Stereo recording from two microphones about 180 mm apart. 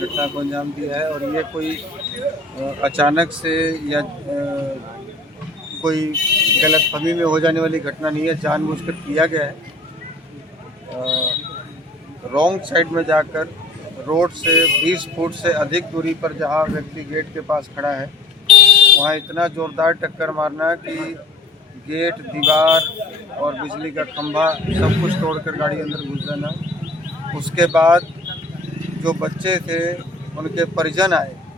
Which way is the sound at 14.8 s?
25° right (ahead or behind).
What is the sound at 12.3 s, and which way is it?
Speech, 25° right (ahead or behind).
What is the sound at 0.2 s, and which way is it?
Speech, 25° right (ahead or behind).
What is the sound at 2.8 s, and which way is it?
Speech, 30° right (ahead or behind).